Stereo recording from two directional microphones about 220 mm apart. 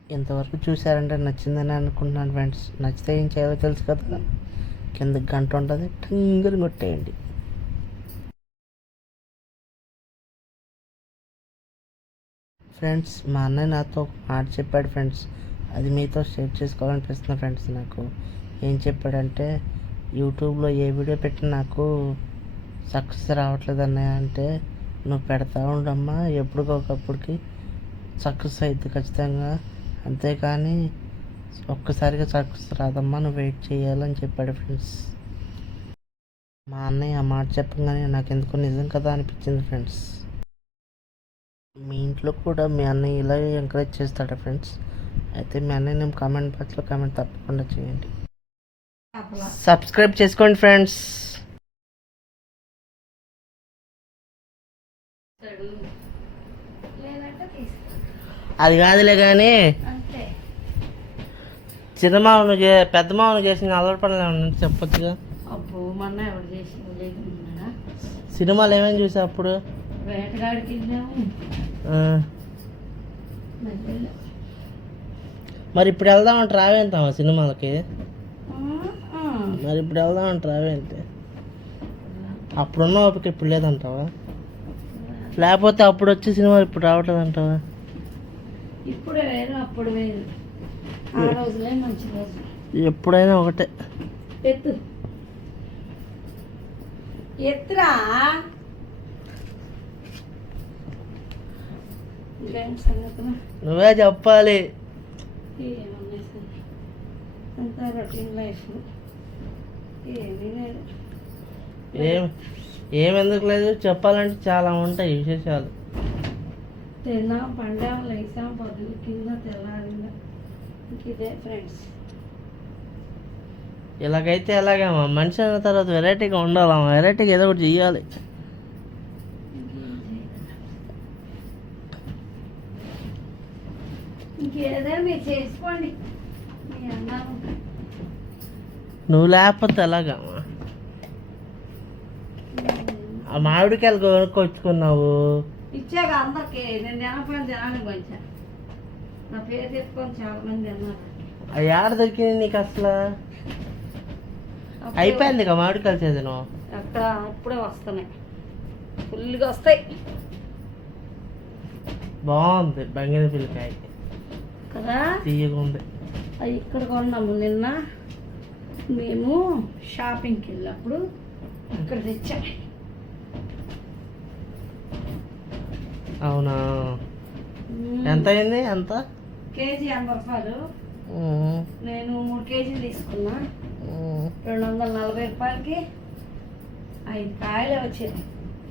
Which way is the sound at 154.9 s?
Centre (ahead or behind).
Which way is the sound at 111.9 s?
Centre (ahead or behind).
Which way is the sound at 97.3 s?
20° left (ahead or behind).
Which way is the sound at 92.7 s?
10° left (ahead or behind).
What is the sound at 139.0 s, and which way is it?
Speech, 20° left (ahead or behind).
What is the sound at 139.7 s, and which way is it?
Speech, centre (ahead or behind).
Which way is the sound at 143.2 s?
10° right (ahead or behind).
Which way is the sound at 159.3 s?
Centre (ahead or behind).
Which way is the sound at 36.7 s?
15° left (ahead or behind).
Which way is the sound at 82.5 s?
15° right (ahead or behind).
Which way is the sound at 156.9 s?
5° left (ahead or behind).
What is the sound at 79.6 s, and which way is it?
Speech, 15° right (ahead or behind).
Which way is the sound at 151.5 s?
10° right (ahead or behind).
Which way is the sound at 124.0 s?
5° right (ahead or behind).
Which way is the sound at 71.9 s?
15° right (ahead or behind).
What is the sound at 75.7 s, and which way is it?
A man's voice, 20° right (ahead or behind).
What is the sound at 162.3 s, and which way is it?
Speech, 10° right (ahead or behind).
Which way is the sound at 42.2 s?
5° left (ahead or behind).